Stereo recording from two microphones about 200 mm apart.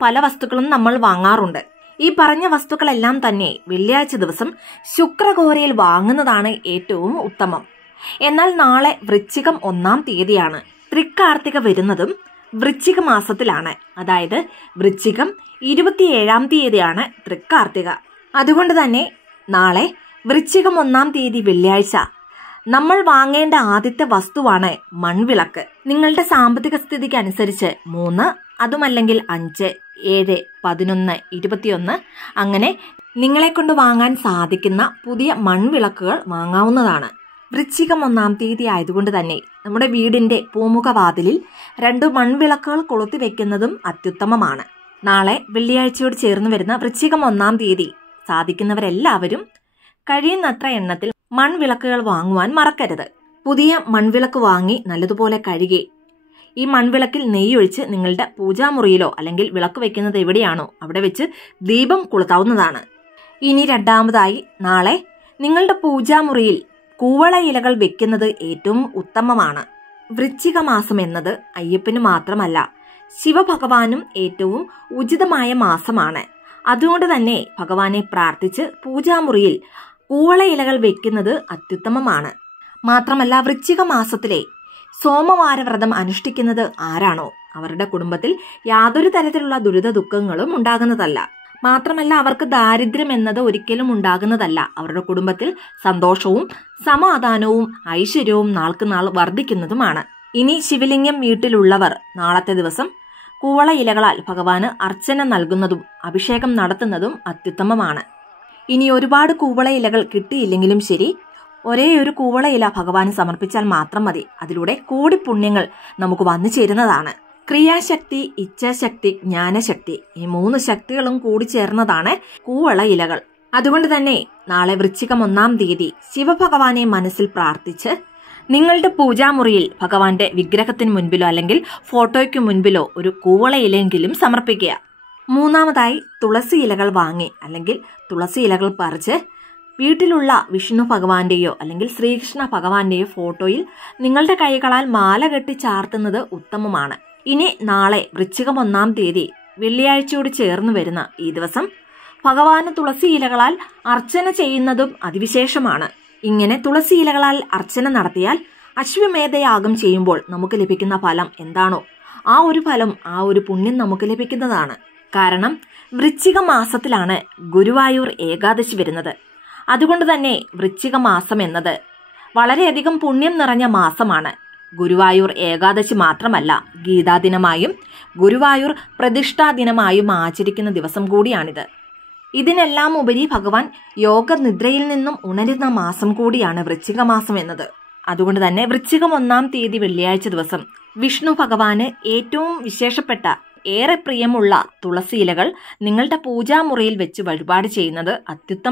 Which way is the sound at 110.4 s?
15° left (ahead or behind).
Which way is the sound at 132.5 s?
Centre (ahead or behind).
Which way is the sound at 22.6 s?
10° left (ahead or behind).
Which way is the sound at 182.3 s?
10° left (ahead or behind).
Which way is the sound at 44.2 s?
15° left (ahead or behind).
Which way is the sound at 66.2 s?
10° left (ahead or behind).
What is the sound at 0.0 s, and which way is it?
A woman's voice, 5° left (ahead or behind).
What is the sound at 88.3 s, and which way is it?
A woman's voice, 10° left (ahead or behind).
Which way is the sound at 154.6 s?
5° left (ahead or behind).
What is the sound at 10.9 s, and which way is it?
A woman's voice, 10° left (ahead or behind).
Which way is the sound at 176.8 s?
5° left (ahead or behind).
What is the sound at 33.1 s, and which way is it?
Speech, 25° left (ahead or behind).